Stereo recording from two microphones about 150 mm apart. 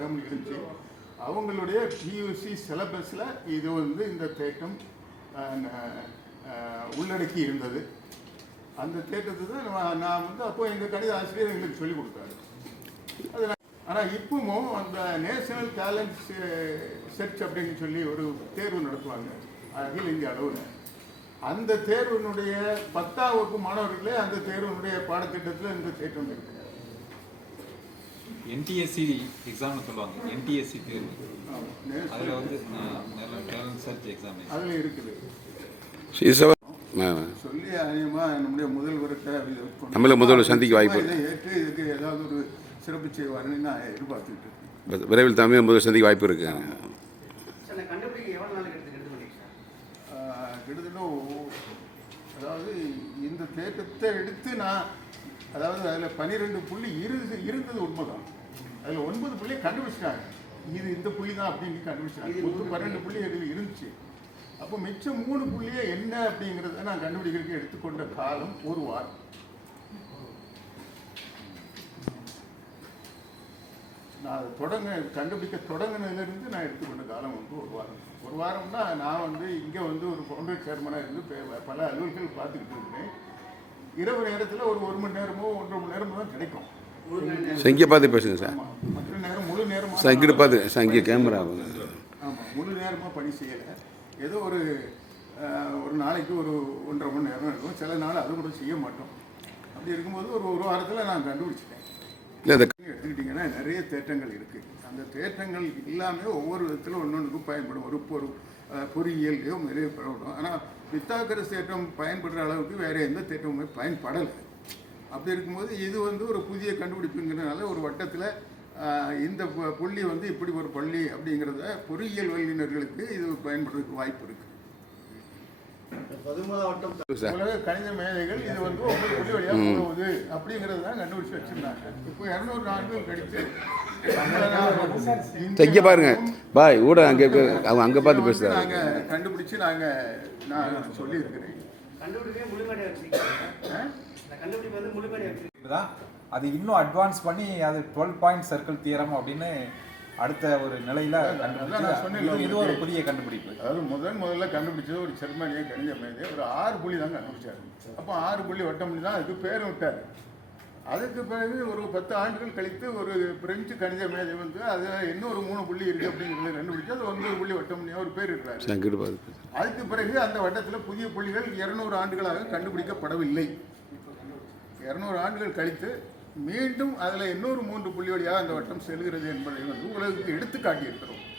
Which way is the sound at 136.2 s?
5° left (ahead or behind).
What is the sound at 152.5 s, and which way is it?
Speech, 20° right (ahead or behind).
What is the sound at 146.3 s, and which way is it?
Speech, 25° right (ahead or behind).